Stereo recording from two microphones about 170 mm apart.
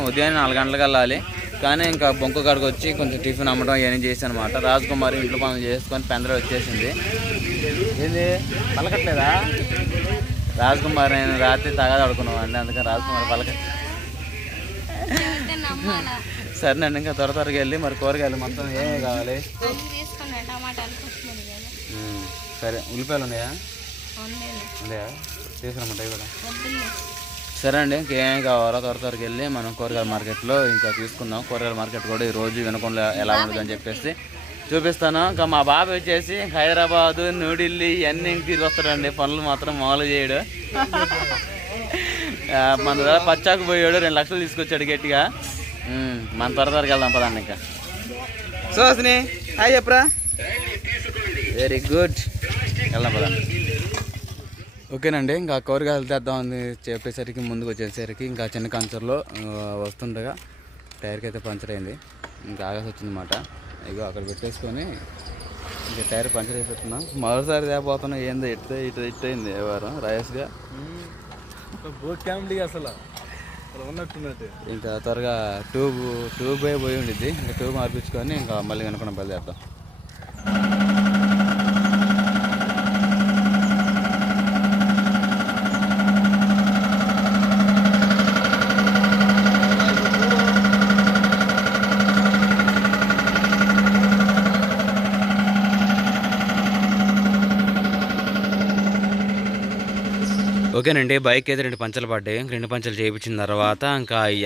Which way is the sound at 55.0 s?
Centre (ahead or behind).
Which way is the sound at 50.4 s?
65° left (ahead or behind).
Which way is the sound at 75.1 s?
5° right (ahead or behind).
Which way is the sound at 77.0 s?
60° left (ahead or behind).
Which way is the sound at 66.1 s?
10° right (ahead or behind).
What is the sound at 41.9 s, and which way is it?
A man's voice, 5° right (ahead or behind).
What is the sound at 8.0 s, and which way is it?
Speech, 5° left (ahead or behind).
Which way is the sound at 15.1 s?
5° right (ahead or behind).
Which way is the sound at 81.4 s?
15° left (ahead or behind).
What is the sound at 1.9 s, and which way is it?
Speech, 15° left (ahead or behind).